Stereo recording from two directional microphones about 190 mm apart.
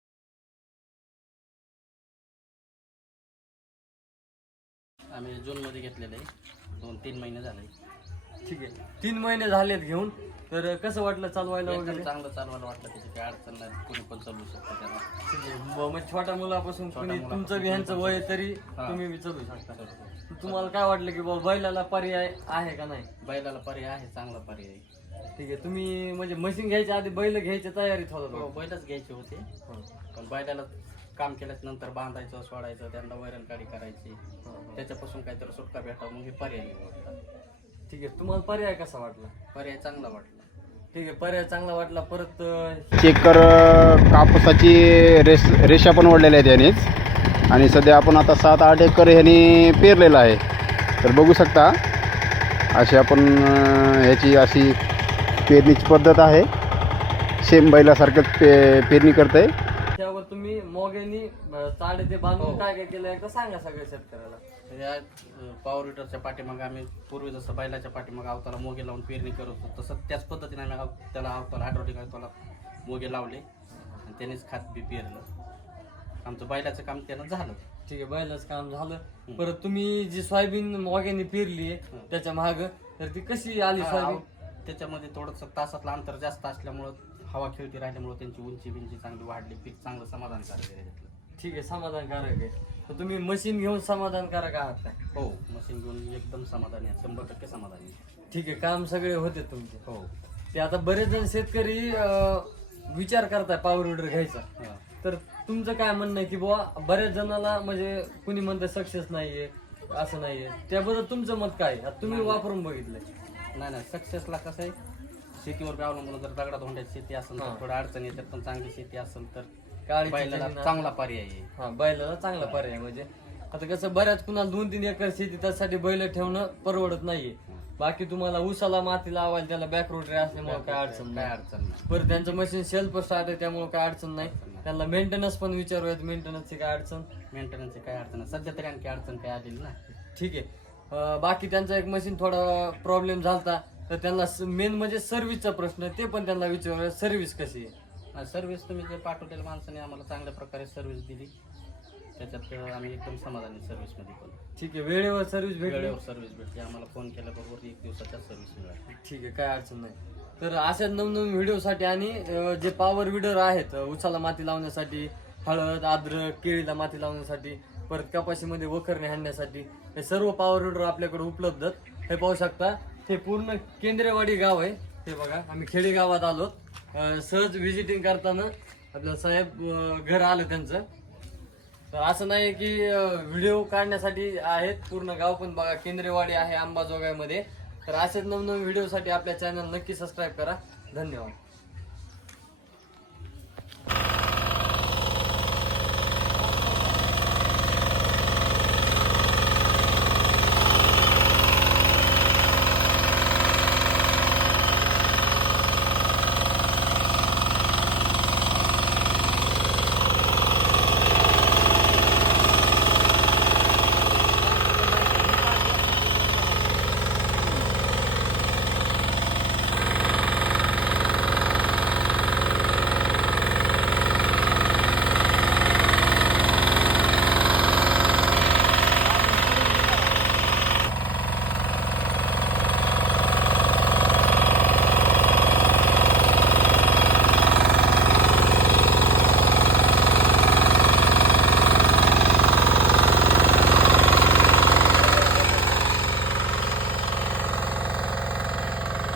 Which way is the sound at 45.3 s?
5° right (ahead or behind).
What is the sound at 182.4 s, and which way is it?
Speech, 55° right (ahead or behind).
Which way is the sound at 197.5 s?
25° left (ahead or behind).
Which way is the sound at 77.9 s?
20° right (ahead or behind).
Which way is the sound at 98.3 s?
15° right (ahead or behind).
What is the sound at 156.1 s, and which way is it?
A man's voice, centre (ahead or behind).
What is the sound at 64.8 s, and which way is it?
Speech, centre (ahead or behind).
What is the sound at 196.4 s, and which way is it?
Engine, 30° right (ahead or behind).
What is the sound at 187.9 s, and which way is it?
A man's voice, 20° right (ahead or behind).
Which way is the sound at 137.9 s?
Centre (ahead or behind).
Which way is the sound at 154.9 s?
15° right (ahead or behind).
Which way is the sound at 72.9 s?
Centre (ahead or behind).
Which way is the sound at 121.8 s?
20° right (ahead or behind).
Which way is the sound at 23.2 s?
Centre (ahead or behind).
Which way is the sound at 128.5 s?
15° right (ahead or behind).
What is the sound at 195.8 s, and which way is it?
Jackhammer, 30° right (ahead or behind).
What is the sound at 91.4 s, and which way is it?
Speech, 10° right (ahead or behind).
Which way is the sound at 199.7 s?
30° right (ahead or behind).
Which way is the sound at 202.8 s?
10° left (ahead or behind).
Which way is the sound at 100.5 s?
15° right (ahead or behind).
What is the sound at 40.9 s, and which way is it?
Speech, 15° right (ahead or behind).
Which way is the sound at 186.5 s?
60° right (ahead or behind).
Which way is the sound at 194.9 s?
30° right (ahead or behind).